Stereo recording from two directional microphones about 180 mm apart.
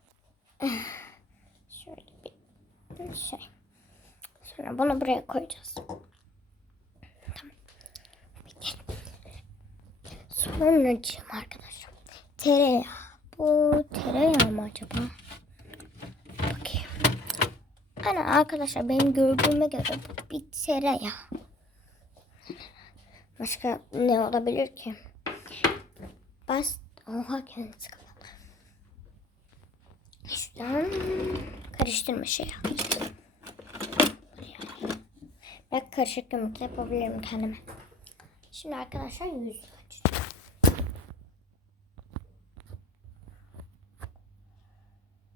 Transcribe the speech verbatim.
Şöyle bir şey. Sonra bunu buraya koyacağız. Tamam. Sonracığım arkadaşlar. Tereyağı. Bu tereyağı mı acaba? Bakayım. Aynen arkadaşlar, benim gördüğüme göre bu bir tereyağı. Başka ne olabilir ki? Bas. Oha, kendisi kadar. Şuradan karıştırma şey yapacağım. Ben karışık yumurta yapabilirim kendime. Şimdi arkadaşlar yüzü açacağım.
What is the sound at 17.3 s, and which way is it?
Vehicle, centre (ahead or behind).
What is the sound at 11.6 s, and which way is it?
Whispering, 15° left (ahead or behind).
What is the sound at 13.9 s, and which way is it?
Speech, centre (ahead or behind).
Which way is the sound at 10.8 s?
Centre (ahead or behind).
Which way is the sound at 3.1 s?
15° left (ahead or behind).